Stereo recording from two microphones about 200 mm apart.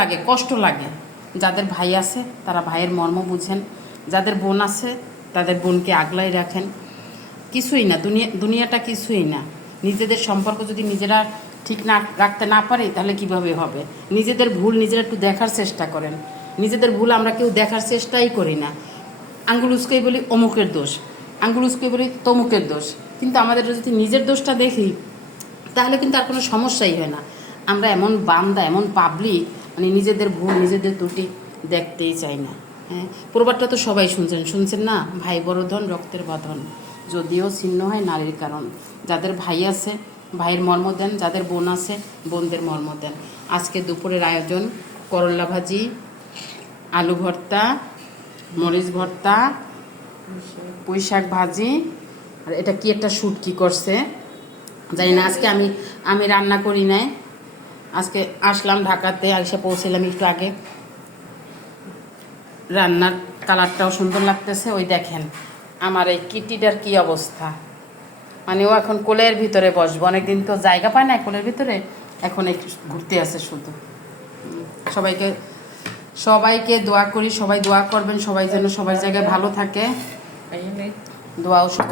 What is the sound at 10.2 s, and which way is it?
A woman's voice, 15° left (ahead or behind).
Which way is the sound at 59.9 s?
15° right (ahead or behind).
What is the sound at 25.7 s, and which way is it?
A woman's voice, 20° left (ahead or behind).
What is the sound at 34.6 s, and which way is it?
A woman's voice, 15° left (ahead or behind).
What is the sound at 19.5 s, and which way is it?
A woman's voice, 15° left (ahead or behind).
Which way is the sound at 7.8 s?
10° right (ahead or behind).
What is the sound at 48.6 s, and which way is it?
A woman's voice, 20° left (ahead or behind).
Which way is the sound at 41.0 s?
20° left (ahead or behind).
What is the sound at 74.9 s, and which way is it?
A woman's voice, 20° left (ahead or behind).